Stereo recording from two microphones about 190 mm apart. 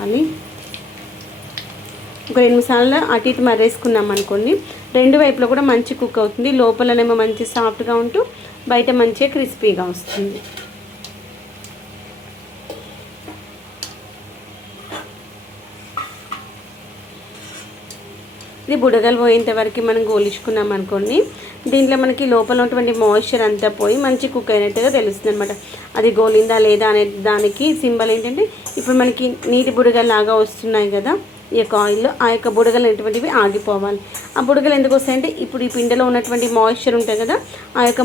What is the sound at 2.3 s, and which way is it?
A woman's voice, 15° left (ahead or behind).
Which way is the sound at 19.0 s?
10° left (ahead or behind).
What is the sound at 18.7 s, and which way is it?
A woman's voice, 10° left (ahead or behind).